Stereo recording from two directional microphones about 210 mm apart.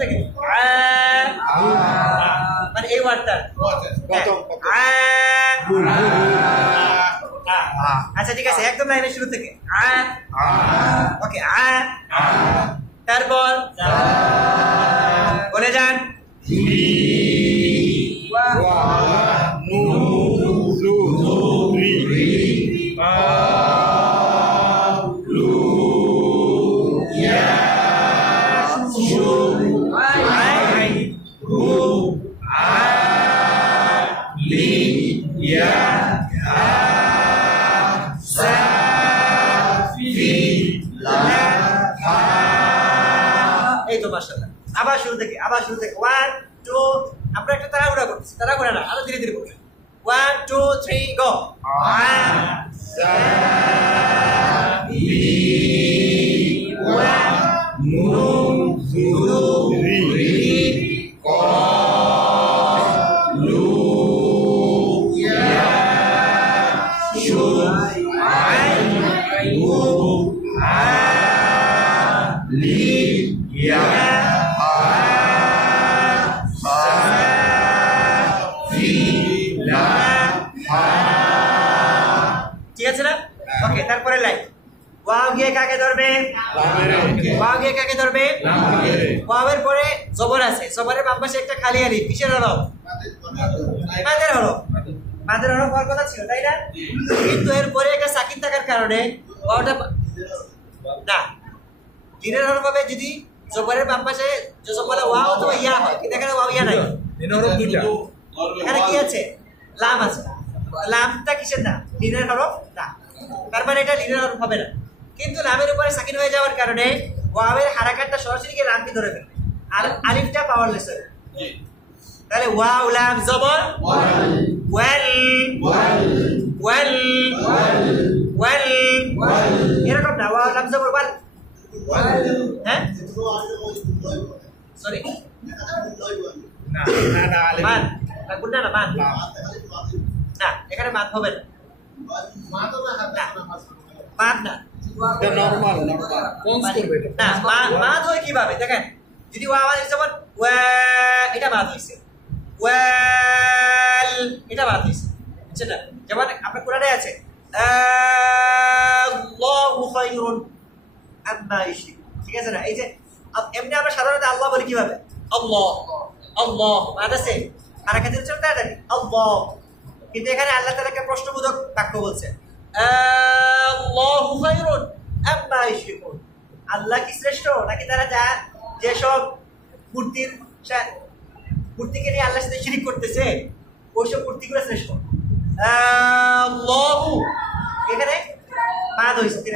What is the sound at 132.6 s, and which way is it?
Speech, centre (ahead or behind).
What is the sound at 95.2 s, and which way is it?
A man's voice, 5° left (ahead or behind).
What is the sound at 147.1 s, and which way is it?
Sheep, centre (ahead or behind).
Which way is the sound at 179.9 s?
Centre (ahead or behind).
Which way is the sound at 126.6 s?
Centre (ahead or behind).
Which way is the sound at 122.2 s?
5° left (ahead or behind).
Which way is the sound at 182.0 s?
5° left (ahead or behind).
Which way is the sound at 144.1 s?
Centre (ahead or behind).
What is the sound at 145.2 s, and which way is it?
A man's voice, 45° right (ahead or behind).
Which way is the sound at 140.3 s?
Centre (ahead or behind).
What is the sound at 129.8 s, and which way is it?
A man's voice, 5° left (ahead or behind).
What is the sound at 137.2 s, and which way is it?
Speech, 45° right (ahead or behind).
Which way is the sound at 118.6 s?
5° left (ahead or behind).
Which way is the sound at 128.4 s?
Centre (ahead or behind).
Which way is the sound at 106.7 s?
55° left (ahead or behind).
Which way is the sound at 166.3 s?
Centre (ahead or behind).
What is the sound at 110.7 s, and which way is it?
Speech, centre (ahead or behind).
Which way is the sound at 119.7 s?
5° left (ahead or behind).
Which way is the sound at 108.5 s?
Centre (ahead or behind).